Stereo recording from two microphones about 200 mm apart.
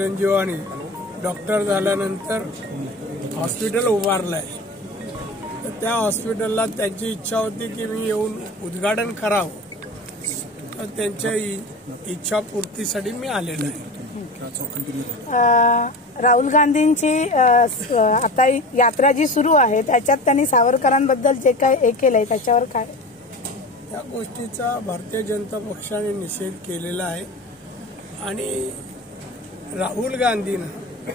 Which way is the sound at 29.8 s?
5° right (ahead or behind).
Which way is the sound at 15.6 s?
40° left (ahead or behind).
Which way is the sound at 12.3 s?
Centre (ahead or behind).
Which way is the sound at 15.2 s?
40° left (ahead or behind).